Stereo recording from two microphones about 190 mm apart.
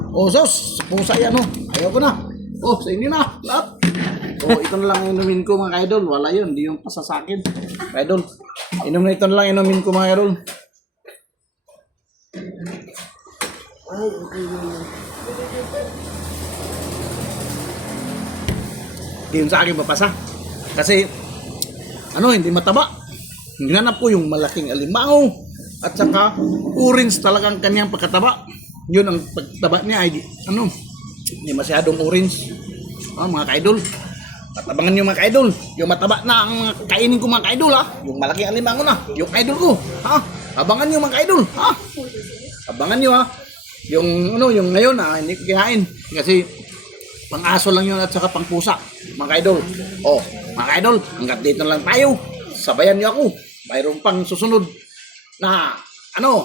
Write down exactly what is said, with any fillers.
Oh, sos. Pusa yan, oh. Ayaw ko na. Oh, sa inyo na. Lahat. Oh, ito na lang inumin ko, mga idol. Wala yun. Hindi yung pasa sa akin. Idol. Inom na ito na lang inumin ko, mga idol. Ay, okay. Hindi yun sa akin papasa. Kasi, ano, hindi mataba. Hinanap ko yung malaking alimango. At saka, orange talagang kanyang pagkataba. Yun ang pagtaba niya ay ano, hindi masyadong orange. Ah, mga ka-idol. Tatabangan nyo mga ka-idol. Yung mataba na ang kainin ko mga ka-idol ha. Yung malaking alimango na. Yung idol ko. Ha? Abangan nyo mga ka-idol. Ha? Abangan nyo ha. Yung ano, yung ngayon ha, hindi ko kinain. Kasi pang aso lang yun at saka pang pusa. Mga ka-idol. Oh, mga ka-idol. Hanggat dito lang tayo. Sabayan nyo ako. Mayroon pang susunod na ano.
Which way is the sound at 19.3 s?
10° left (ahead or behind).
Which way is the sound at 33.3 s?
10° left (ahead or behind).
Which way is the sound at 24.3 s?
15° left (ahead or behind).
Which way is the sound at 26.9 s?
15° left (ahead or behind).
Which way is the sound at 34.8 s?
55° left (ahead or behind).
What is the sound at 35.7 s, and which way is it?
A man's voice, 5° left (ahead or behind).